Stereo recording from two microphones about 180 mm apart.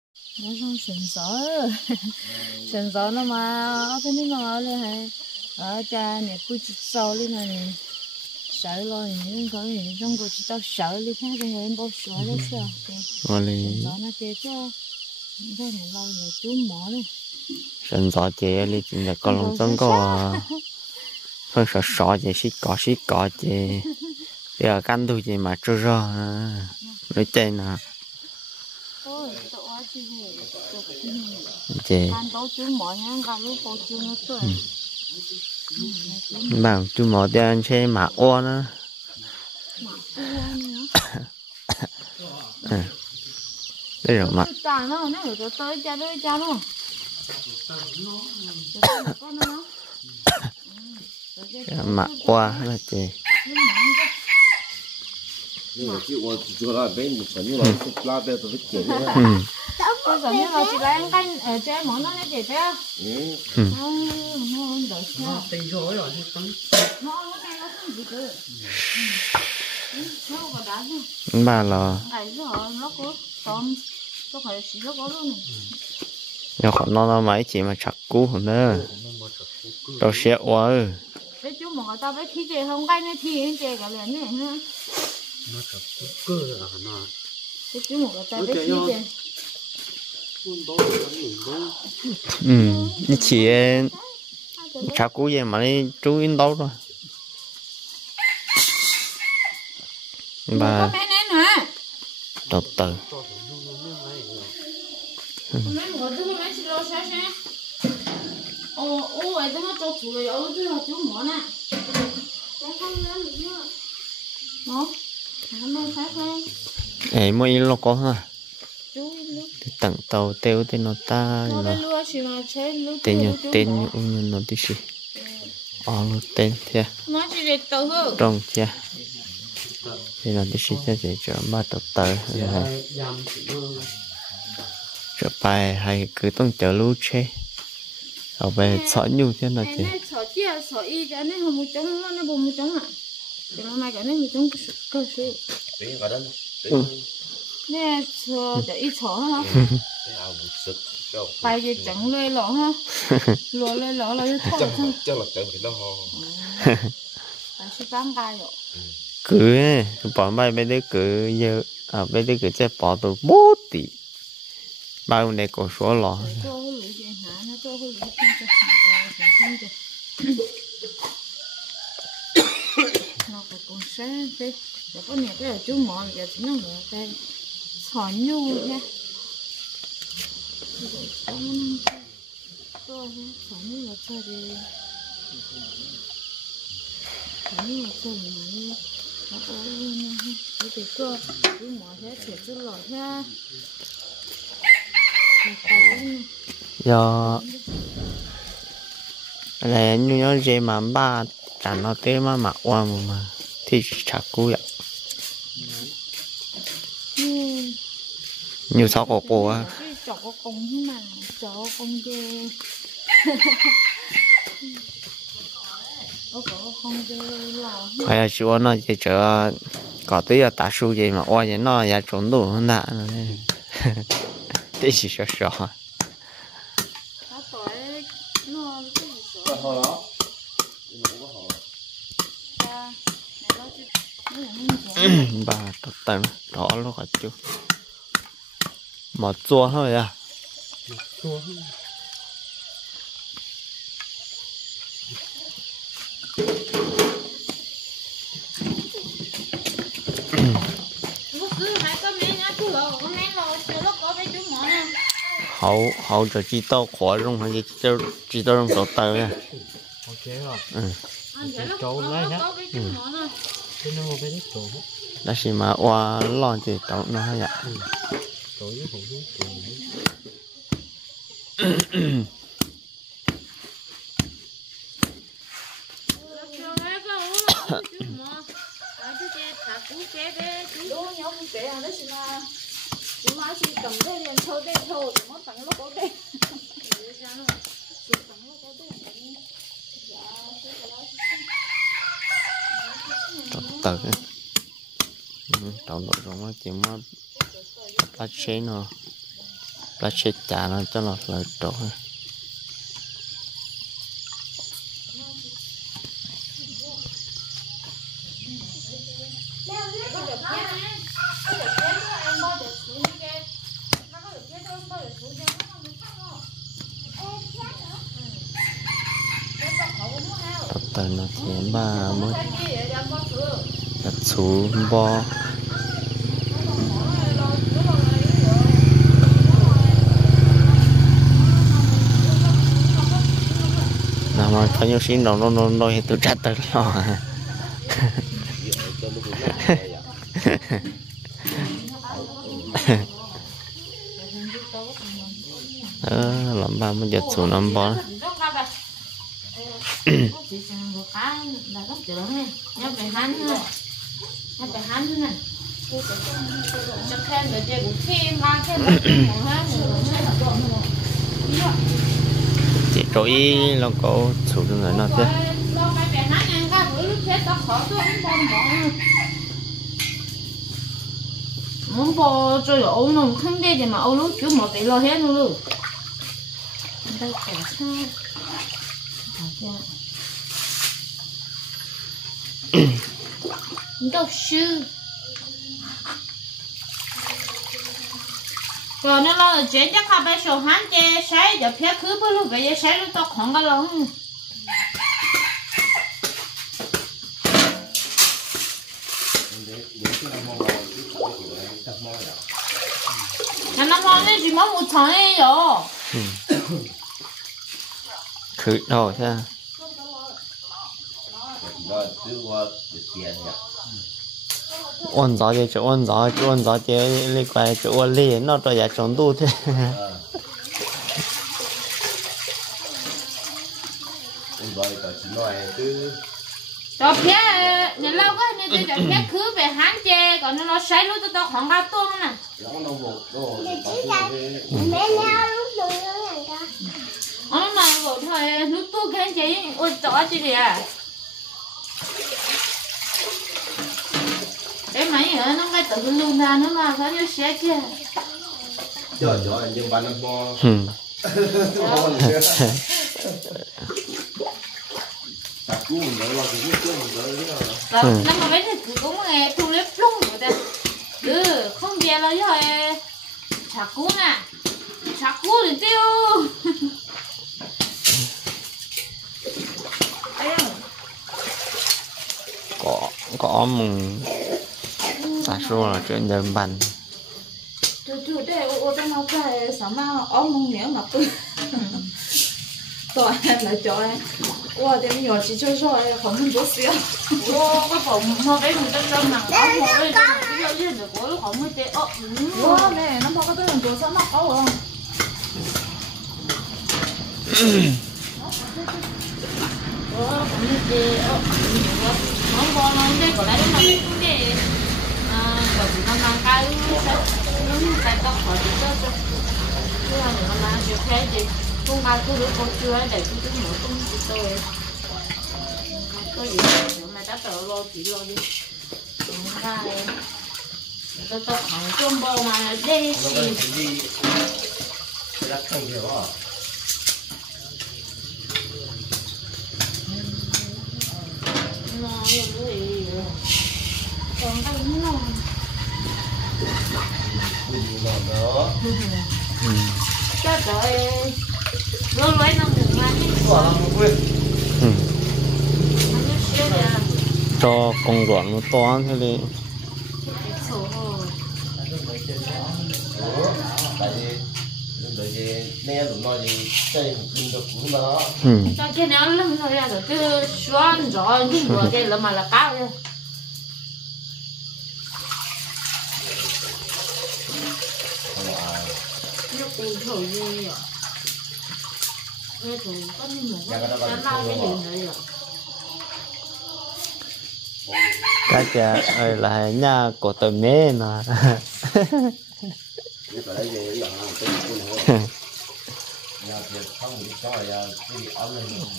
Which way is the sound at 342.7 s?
10° left (ahead or behind).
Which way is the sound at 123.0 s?
5° right (ahead or behind).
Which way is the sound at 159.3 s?
5° left (ahead or behind).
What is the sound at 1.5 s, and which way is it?
Cricket, 10° left (ahead or behind).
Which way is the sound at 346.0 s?
5° right (ahead or behind).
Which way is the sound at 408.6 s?
Centre (ahead or behind).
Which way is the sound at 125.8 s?
20° right (ahead or behind).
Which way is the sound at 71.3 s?
5° left (ahead or behind).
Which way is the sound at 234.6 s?
5° left (ahead or behind).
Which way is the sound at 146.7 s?
25° left (ahead or behind).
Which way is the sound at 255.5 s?
15° right (ahead or behind).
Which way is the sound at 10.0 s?
20° left (ahead or behind).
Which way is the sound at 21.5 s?
15° left (ahead or behind).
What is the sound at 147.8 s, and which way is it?
Speech, 5° left (ahead or behind).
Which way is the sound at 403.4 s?
20° left (ahead or behind).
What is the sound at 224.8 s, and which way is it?
Speech, 5° left (ahead or behind).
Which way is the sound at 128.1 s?
5° left (ahead or behind).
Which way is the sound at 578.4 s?
35° right (ahead or behind).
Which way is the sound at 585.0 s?
15° right (ahead or behind).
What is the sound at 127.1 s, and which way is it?
A woman's voice, 65° left (ahead or behind).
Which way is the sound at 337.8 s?
20° right (ahead or behind).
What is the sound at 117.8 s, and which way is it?
Cricket, 10° right (ahead or behind).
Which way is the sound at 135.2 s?
Centre (ahead or behind).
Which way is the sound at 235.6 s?
Centre (ahead or behind).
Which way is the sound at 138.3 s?
5° left (ahead or behind).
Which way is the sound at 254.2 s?
45° right (ahead or behind).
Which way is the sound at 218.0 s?
5° left (ahead or behind).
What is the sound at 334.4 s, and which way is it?
Speech, 10° right (ahead or behind).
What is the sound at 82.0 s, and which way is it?
Speech, centre (ahead or behind).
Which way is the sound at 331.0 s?
15° left (ahead or behind).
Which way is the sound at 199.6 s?
15° left (ahead or behind).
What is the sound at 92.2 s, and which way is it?
Speech, 5° right (ahead or behind).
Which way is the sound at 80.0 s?
Centre (ahead or behind).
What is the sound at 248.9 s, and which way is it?
Music, 45° right (ahead or behind).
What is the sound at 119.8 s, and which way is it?
Cricket, 10° right (ahead or behind).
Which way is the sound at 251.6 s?
45° right (ahead or behind).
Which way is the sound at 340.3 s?
Centre (ahead or behind).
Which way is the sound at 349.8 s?
5° right (ahead or behind).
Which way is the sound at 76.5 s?
Centre (ahead or behind).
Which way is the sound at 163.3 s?
10° left (ahead or behind).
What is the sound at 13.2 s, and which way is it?
Speech, centre (ahead or behind).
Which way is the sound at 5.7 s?
15° left (ahead or behind).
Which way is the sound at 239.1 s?
5° left (ahead or behind).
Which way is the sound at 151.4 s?
5° left (ahead or behind).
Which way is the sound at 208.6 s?
Centre (ahead or behind).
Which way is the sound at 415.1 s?
20° right (ahead or behind).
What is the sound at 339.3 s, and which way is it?
Snake, 10° right (ahead or behind).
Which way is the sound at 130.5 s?
10° left (ahead or behind).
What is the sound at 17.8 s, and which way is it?
Cricket, 15° left (ahead or behind).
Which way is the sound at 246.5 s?
40° right (ahead or behind).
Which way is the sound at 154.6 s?
30° left (ahead or behind).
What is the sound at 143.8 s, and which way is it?
Speech, 5° left (ahead or behind).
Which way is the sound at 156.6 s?
10° right (ahead or behind).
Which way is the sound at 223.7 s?
Centre (ahead or behind).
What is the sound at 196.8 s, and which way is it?
Speech, 20° left (ahead or behind).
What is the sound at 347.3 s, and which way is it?
Speech, centre (ahead or behind).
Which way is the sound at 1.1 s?
20° left (ahead or behind).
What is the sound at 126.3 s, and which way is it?
Speech, 5° right (ahead or behind).